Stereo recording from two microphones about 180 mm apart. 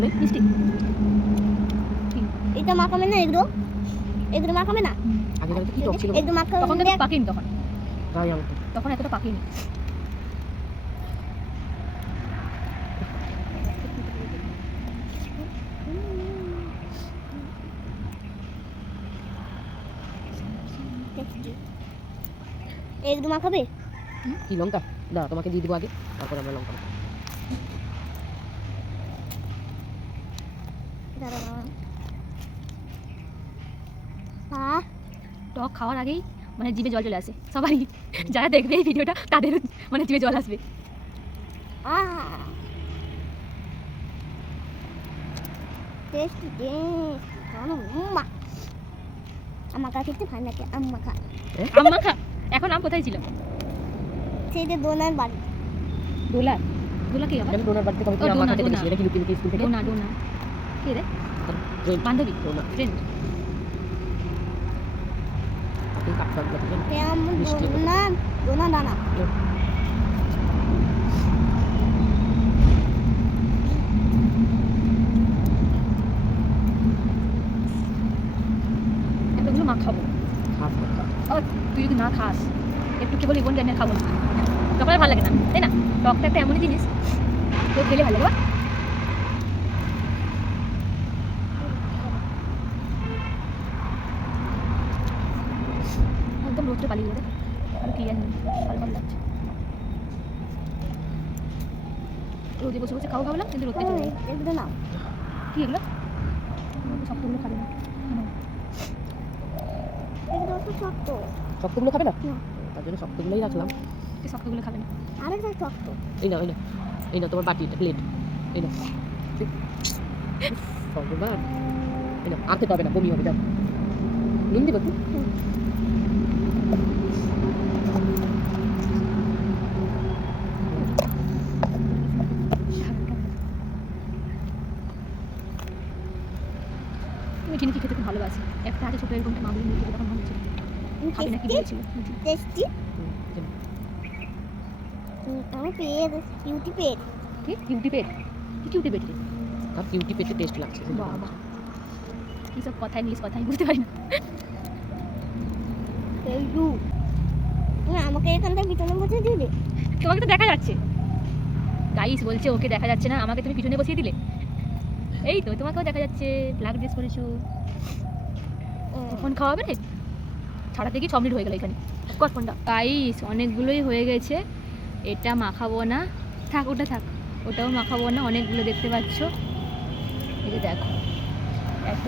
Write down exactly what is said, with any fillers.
মিষ্টি এটা মাখাবে না এগুলো এগুলো মাখাবে না আগে কালকে কি টক ছিল এগুলো মাখাবে তখন তো পাকিনি তখন যাই আমি তখন এতটা পাকিনি এগুলো মাখাবে কি লঙ্কা দাও তোমাকে দিয়ে দিব আগে তারপর আমরা লঙ্কা টক খাওয়ার আগেই মানে জিভে জল চলে আসে সবারই যারা দেখবে এই ভিডিওটা তাদের মানে জিভে জল আসবে আমার কাছে একটু ভালো লাগে আম মাখা আম মাখা এখন আম কোথায় ছিল সেই যে দোনার বাড়ি দোলা দোলা কি আবার দোনার বাড়িতে কবে আম মাখা খেতে গেছি এটা কি লুকিয়ে লুকিয়ে স্কুল থেকে দোনা দোনা কি রে বান্ধবী দোনা ফ্রেন্ড আপনি কাটতে লাগবে কেমন দোনা দোনা দানা এতগুলো মা খাবো খাস খা তুই যদি না খাস একটু কেবল ইবন জানে খাবো না তখন ভালো লাগে না তাই না টকটা একটা এমনই জিনিস তো খেলে ভালো লাগে একদম রোদটা পালিয়ে গেছে আর কি জানি ভালো ভালো লাগছে রোদে বসে বসে খাওয়া খাওয়ালাম কিন্তু রোদটা চলে এগুলো না কি এগুলো সবগুলো খাবে না এগুলো তো শক্ত শক্তগুলো খাবে না তার জন্য শক্তগুলোই রাখলাম এই শক্তগুলো খাবে না আরেকটা শক্ত এই না এই না এই না তোমার বাটি প্লেট এই না ভগবান এই না আর খেতে হবে না বমি হবে যাও নুন দিব তুই মিঠি খেতে খুব ভালোবাসি একটা আগে ছোট এরকমটা মা বলে মিঠি তখন মনে হচ্ছিল খাবে না কি বলেছিল টেস্টি আমি পেয়ে কিউটি পেট কি কিউটি পেট কি কিউটি পেট আর কিউটি পেটে টেস্ট লাগছে বাবা কি সব কথা ইংলিশ কথাই বুঝতে পারি না এই দু তুমি আমাকে এখানটা পিছনে বসিয়ে দিলে তোমাকে তো দেখা যাচ্ছে গাইস বলছে ওকে দেখা যাচ্ছে না আমাকে তুমি পিছনে বসিয়ে দিলে এই তো তোমাকেও দেখা যাচ্ছে ব্ল্যাক ড্রেস পরেছো ফোন খাওয়াবে রে ছাড়াতে কি ছ মিনিট হয়ে গেল এখানে কত ফোনটা গাইস অনেকগুলোই হয়ে গেছে এটা মাখাবো না থাক ওটা থাক ওটাও মাখাবো না অনেকগুলো দেখতে পাচ্ছ এই যে দেখো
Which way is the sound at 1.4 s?
25° left (ahead or behind).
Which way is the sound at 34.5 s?
10° left (ahead or behind).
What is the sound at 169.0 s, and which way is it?
Speech, centre (ahead or behind).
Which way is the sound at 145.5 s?
10° left (ahead or behind).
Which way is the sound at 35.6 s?
5° right (ahead or behind).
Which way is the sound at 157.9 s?
10° left (ahead or behind).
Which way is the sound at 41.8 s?
10° left (ahead or behind).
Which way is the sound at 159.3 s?
5° left (ahead or behind).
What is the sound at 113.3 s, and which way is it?
Speech, 25° left (ahead or behind).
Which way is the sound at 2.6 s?
10° left (ahead or behind).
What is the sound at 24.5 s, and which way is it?
Speech, 20° left (ahead or behind).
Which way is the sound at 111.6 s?
20° left (ahead or behind).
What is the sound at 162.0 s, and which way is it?
Speech, centre (ahead or behind).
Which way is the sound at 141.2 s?
10° left (ahead or behind).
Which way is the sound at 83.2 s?
Centre (ahead or behind).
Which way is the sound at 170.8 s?
Centre (ahead or behind).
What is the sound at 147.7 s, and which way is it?
Speech, 10° right (ahead or behind).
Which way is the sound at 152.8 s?
5° right (ahead or behind).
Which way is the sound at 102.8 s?
Centre (ahead or behind).